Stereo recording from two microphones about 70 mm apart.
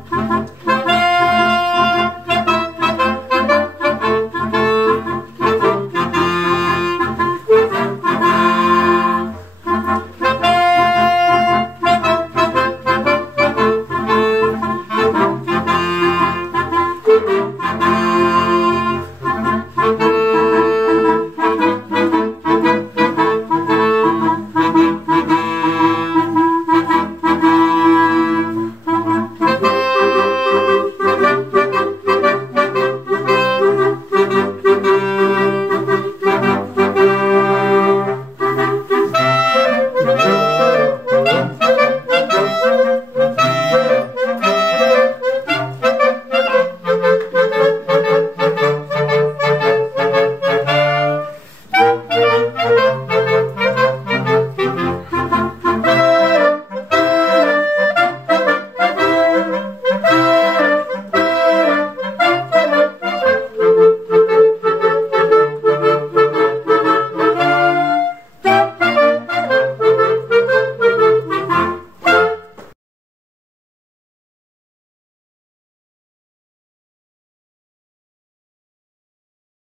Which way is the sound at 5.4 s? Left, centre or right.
Centre.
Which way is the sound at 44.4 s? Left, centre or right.
Centre.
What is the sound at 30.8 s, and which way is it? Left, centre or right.
Clarinet, centre.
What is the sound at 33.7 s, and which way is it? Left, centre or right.
Music, centre.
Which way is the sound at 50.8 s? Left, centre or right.
Centre.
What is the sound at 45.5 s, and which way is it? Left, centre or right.
Clarinet, centre.